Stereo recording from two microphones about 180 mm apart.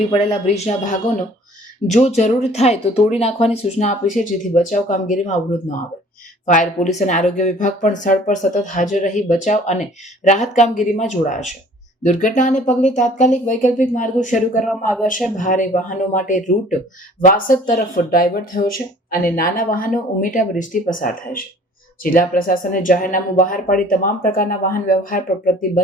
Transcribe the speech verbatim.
પડેલા બ્રિજના ભાગોનો જો જરૂર થાય તો તોડી નાખવાની સૂચના આપી છે, જેથી બચાવ કામગીરીમાં અવરોધ ન આવે. ફાયર, પોલીસ અને આરોગ્ય વિભાગ પણ સ્થળ પર સતત હાજર રહી બચાવ અને રાહત કામગીરીમાં જોડાયા છે. દુર્ઘટનાને પગલે તાત્કાલિક વૈકલ્પિક માર્ગો શરૂ કરવામાં આવ્યા છે. ભારે વાહનો માટે રૂટ વાસદ તરફ ડાયવર્ટ થયો છે અને નાના વાહનો ઉમેટા બ્રિજથી પસાર થાય છે. જિલ્લા પ્રશાસને જાહેરનામું બહાર પાડી તમામ પ્રકારના વાહન વ્યવહાર પર પ્રતિબંધ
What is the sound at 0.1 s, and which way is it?
Speech, 35° left (ahead or behind).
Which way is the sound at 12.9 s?
45° left (ahead or behind).